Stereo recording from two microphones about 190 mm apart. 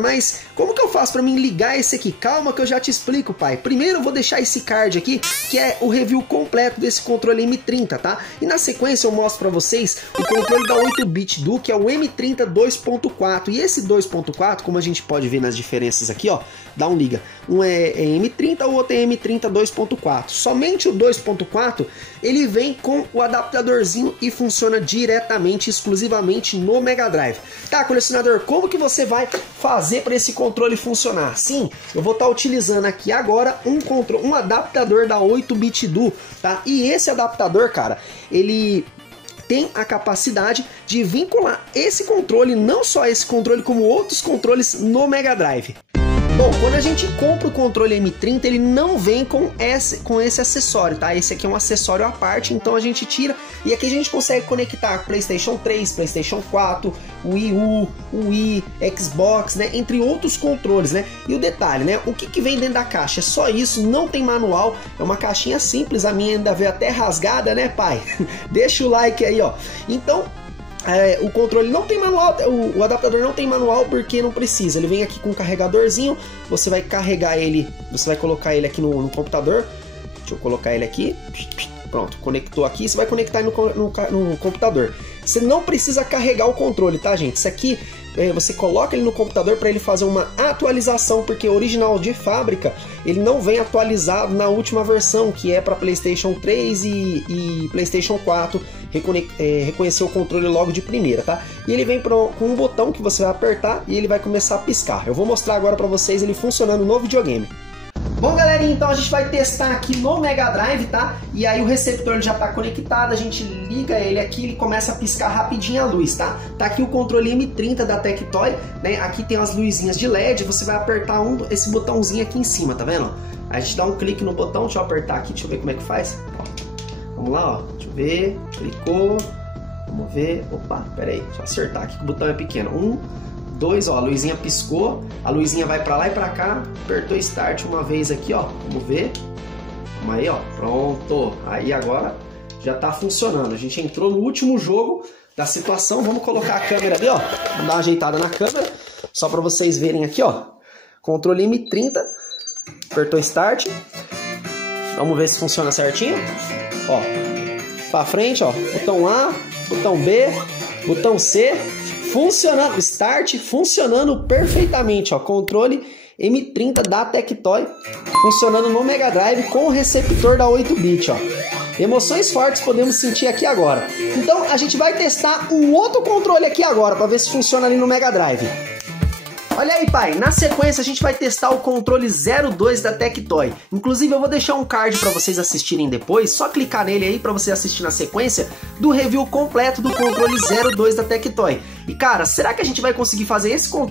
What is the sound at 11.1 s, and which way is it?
Speech, 60° left (ahead or behind).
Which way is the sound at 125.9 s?
45° left (ahead or behind).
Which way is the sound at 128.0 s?
45° left (ahead or behind).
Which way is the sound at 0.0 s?
60° left (ahead or behind).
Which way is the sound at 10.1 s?
Centre (ahead or behind).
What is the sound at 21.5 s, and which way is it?
Speech, 60° left (ahead or behind).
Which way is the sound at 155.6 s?
30° left (ahead or behind).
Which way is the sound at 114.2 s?
40° left (ahead or behind).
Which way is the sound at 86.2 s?
30° left (ahead or behind).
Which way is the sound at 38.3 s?
45° left (ahead or behind).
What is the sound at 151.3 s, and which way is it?
Speech, 10° left (ahead or behind).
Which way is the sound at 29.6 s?
30° left (ahead or behind).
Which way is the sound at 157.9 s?
25° left (ahead or behind).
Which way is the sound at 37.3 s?
25° left (ahead or behind).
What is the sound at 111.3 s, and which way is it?
Speech, 40° left (ahead or behind).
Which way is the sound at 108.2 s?
40° left (ahead or behind).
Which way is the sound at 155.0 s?
10° left (ahead or behind).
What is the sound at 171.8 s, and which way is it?
A woman's voice, 30° left (ahead or behind).